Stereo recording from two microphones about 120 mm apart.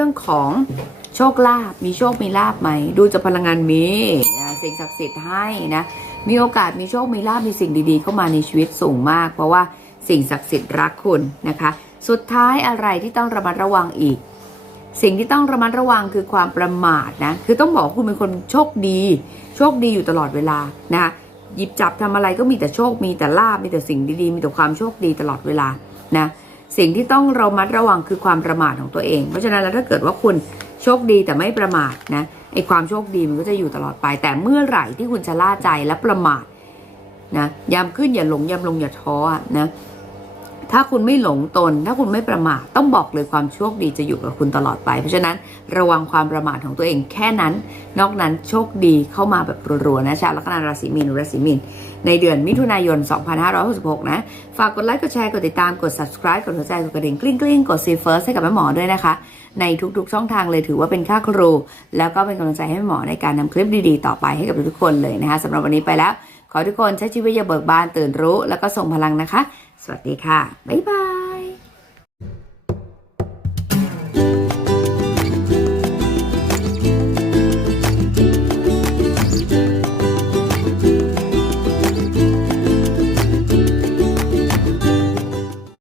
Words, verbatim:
เรื่องของโชคลาภมีโชคมีลาภไหมดูจากพลังงานมีนะสิ่งศักดิ์สิทธิ์ให้นะมีโอกาสมีโชคมีลาภมีสิ่งดีๆเข้ามาในชีวิตสูงมากเพราะว่าสิ่งศักดิ์สิทธิ์รักคุณนะคะสุดท้ายอะไรที่ต้องระมัดระวังอีกสิ่งที่ต้องระมัดระวังคือความประมาทนะคือต้องบอกคุณเป็นคนโชคดีโชคดีอยู่ตลอดเวลานะหยิบจับทำอะไรก็มีแต่โชคมีแต่ลาภมีแต่สิ่งดีๆมีแต่ความโชคดีตลอดเวลานะสิ่งที่ต้องระมัดระวังคือความประมาทของตัวเองเพราะฉะนั้นแล้วถ้าเกิดว่าคุณโชคดีแต่ไม่ประมาทนะไอ้ความโชคดีมันก็จะอยู่ตลอดไปแต่เมื่อไหร่ที่คุณชะล่าใจและประมาทนะยามขึ้นอย่าหลงยามลงอย่าท้อนะถ้าคุณไม่หลงตนถ้าคุณไม่ประมาทต้องบอกเลยความโชคดีจะอยู่กับคุณตลอดไปเพราะฉะนั้นระวังความประมาทของตัวเองแค่นั้นนอกนั้นโชคดีเข้ามาแบบรัวๆนะชาวลัคนาราศีมีนราศีมีนในเดือนมิถุนายนสองพันห้าร้อยหกสิบหกนะฝากกดไลค์กดแชร์กดติดตามกด ซับสไครบ์ กดหัวใจกดกระดิ่งกลิ้งกลิ้งกดซีเฟิร์สให้กับแม่หมอด้วยนะคะในทุกๆช่องทางเลยถือว่าเป็นค่าครูแล้วก็เป็นกำลังใจให้แม่หมอในการนำคลิปดีๆต่อไปให้กับทุกคนเลยนะคะสำหรับวันนี้ไปแล้วขอทุกคนใช้ชีวิตอย่างเบิกบานตื่นรู้แล้วก็ส่งพลังนะคะสวัสดีค่ะบ๊ายบาย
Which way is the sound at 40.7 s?
15° left (ahead or behind).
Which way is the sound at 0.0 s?
15° left (ahead or behind).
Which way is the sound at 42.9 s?
15° left (ahead or behind).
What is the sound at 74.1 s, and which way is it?
Music, centre (ahead or behind).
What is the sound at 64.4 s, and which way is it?
Speech, 15° left (ahead or behind).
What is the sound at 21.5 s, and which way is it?
Speech, 15° left (ahead or behind).